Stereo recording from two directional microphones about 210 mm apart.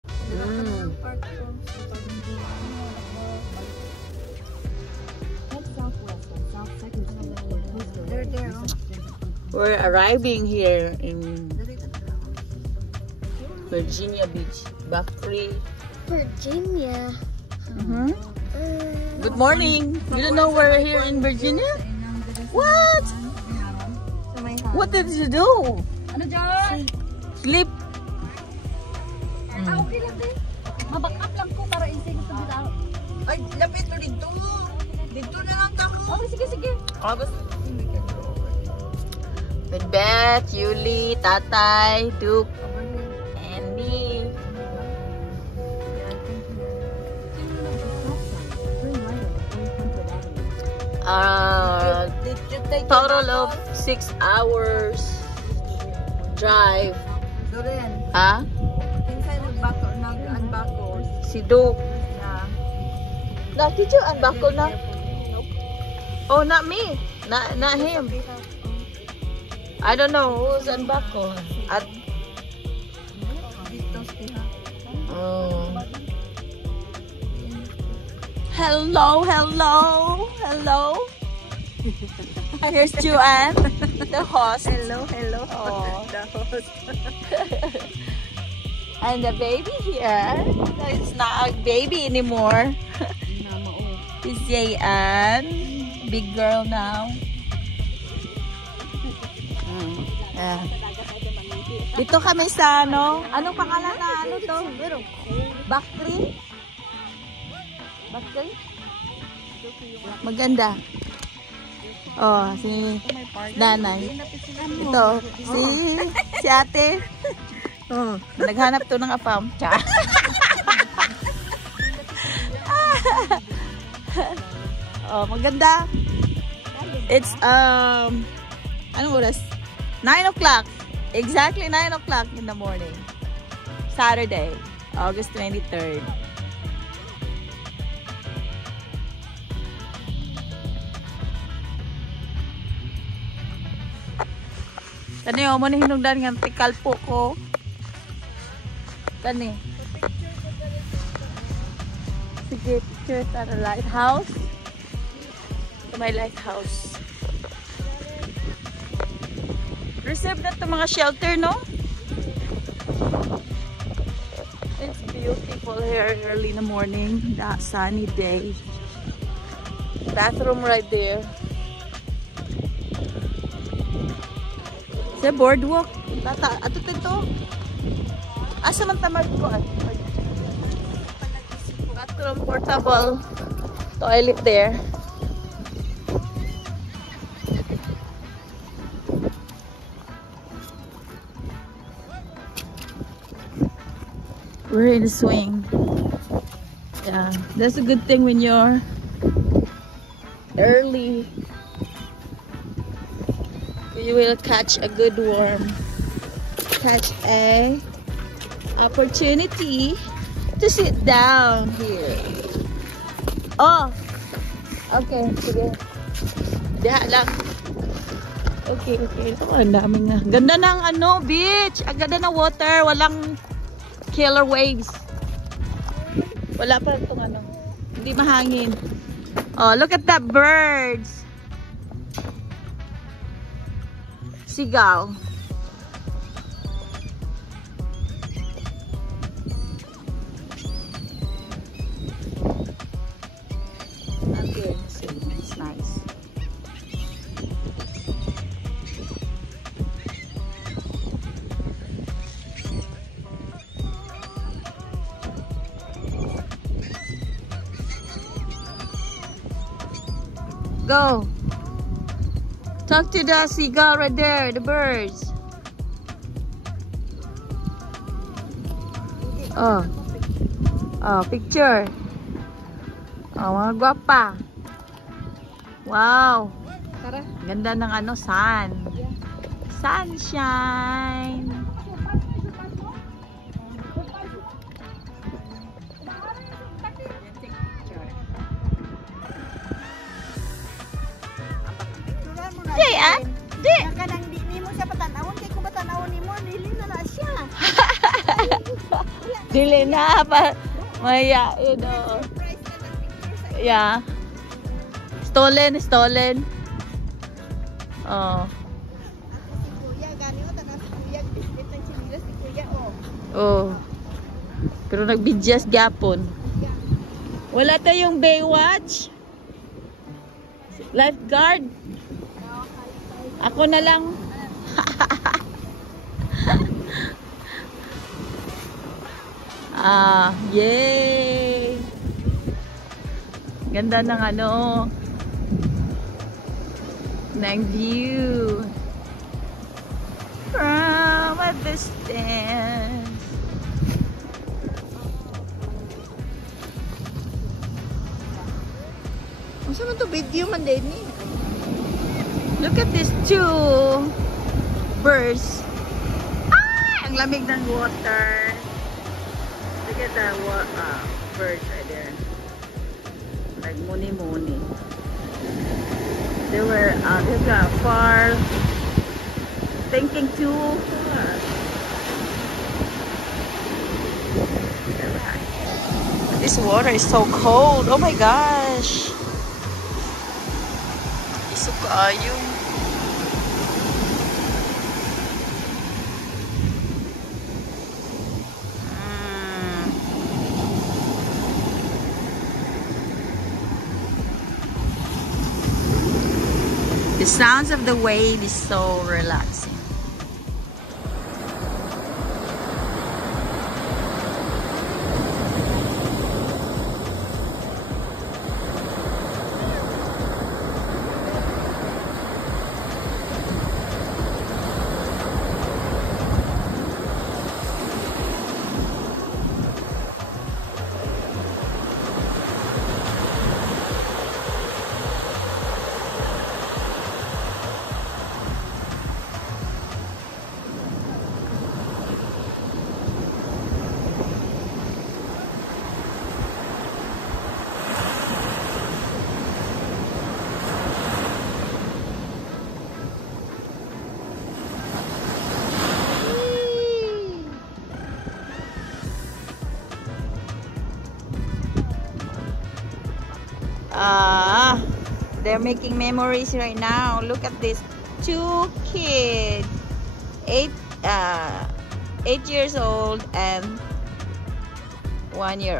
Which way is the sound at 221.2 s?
5° right (ahead or behind).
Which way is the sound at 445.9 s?
25° right (ahead or behind).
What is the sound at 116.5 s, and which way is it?
Speech, 10° right (ahead or behind).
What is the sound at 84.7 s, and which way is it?
Speech, 10° left (ahead or behind).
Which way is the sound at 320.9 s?
35° right (ahead or behind).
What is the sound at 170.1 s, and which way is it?
Speech, 10° right (ahead or behind).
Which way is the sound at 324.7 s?
20° right (ahead or behind).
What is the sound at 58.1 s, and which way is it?
Music, 5° right (ahead or behind).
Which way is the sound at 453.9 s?
10° right (ahead or behind).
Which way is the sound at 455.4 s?
5° right (ahead or behind).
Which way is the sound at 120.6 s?
10° right (ahead or behind).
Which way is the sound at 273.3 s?
10° right (ahead or behind).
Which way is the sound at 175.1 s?
10° right (ahead or behind).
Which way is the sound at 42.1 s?
15° right (ahead or behind).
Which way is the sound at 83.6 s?
15° left (ahead or behind).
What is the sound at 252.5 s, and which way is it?
Music, 50° left (ahead or behind).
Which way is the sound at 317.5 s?
35° right (ahead or behind).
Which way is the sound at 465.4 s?
5° right (ahead or behind).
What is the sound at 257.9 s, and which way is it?
Music, 50° left (ahead or behind).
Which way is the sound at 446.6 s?
10° right (ahead or behind).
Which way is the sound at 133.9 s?
5° right (ahead or behind).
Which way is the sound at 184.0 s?
20° right (ahead or behind).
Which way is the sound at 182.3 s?
5° right (ahead or behind).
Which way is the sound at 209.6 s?
30° right (ahead or behind).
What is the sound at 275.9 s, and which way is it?
A woman's voice, 10° right (ahead or behind).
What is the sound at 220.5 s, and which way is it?
Speech, 25° right (ahead or behind).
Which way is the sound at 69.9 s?
5° right (ahead or behind).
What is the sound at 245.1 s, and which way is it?
Music, centre (ahead or behind).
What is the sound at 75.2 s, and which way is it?
Music, 15° right (ahead or behind).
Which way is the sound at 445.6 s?
10° right (ahead or behind).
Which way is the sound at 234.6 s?
5° right (ahead or behind).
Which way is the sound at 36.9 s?
5° left (ahead or behind).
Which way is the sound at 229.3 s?
15° right (ahead or behind).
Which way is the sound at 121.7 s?
10° right (ahead or behind).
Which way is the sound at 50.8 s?
5° right (ahead or behind).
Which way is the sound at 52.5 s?
5° right (ahead or behind).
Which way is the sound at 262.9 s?
20° right (ahead or behind).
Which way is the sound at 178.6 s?
20° right (ahead or behind).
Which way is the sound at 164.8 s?
5° right (ahead or behind).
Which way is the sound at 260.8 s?
10° right (ahead or behind).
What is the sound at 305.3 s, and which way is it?
Speech, 10° right (ahead or behind).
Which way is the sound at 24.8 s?
20° left (ahead or behind).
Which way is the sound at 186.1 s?
Centre (ahead or behind).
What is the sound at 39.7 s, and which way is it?
Speech, centre (ahead or behind).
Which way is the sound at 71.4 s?
5° right (ahead or behind).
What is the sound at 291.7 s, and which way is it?
Music, centre (ahead or behind).